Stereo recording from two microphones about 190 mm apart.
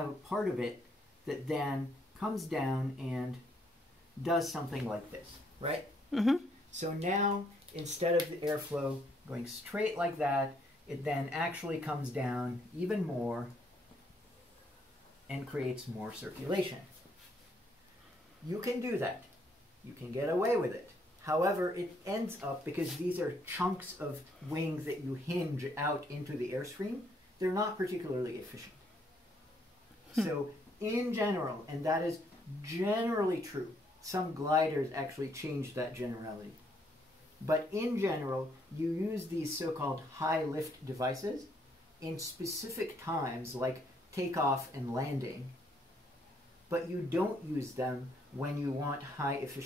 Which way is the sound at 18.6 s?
15° right (ahead or behind).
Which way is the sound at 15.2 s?
5° right (ahead or behind).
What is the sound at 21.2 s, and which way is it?
Speech, 15° right (ahead or behind).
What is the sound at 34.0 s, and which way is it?
Speech, 15° right (ahead or behind).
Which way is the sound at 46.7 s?
10° right (ahead or behind).